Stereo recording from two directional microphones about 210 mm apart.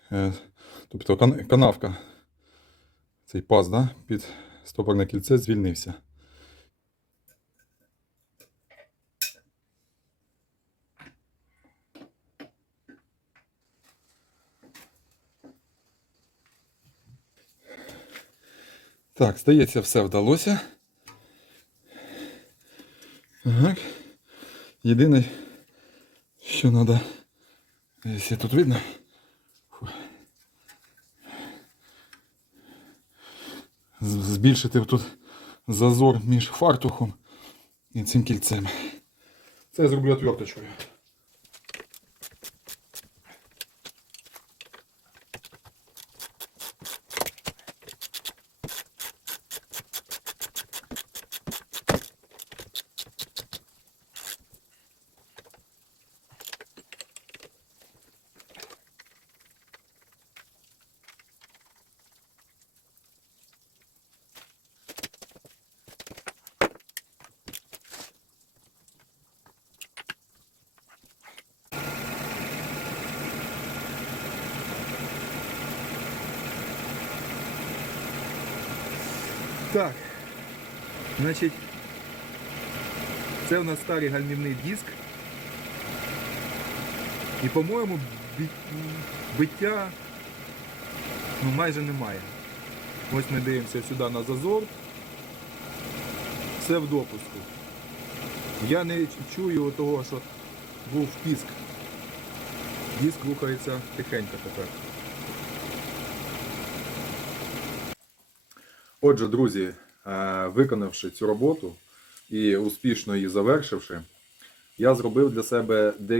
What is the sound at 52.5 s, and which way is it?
Patter, centre (ahead or behind).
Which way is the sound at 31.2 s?
20° left (ahead or behind).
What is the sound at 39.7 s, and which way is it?
Speech, 40° left (ahead or behind).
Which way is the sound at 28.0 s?
30° left (ahead or behind).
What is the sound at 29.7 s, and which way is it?
Dog, 25° left (ahead or behind).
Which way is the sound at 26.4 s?
30° left (ahead or behind).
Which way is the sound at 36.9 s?
25° left (ahead or behind).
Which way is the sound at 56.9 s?
5° left (ahead or behind).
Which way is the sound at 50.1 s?
Centre (ahead or behind).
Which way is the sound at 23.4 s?
40° left (ahead or behind).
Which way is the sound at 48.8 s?
Centre (ahead or behind).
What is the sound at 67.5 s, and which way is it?
Walk, 5° left (ahead or behind).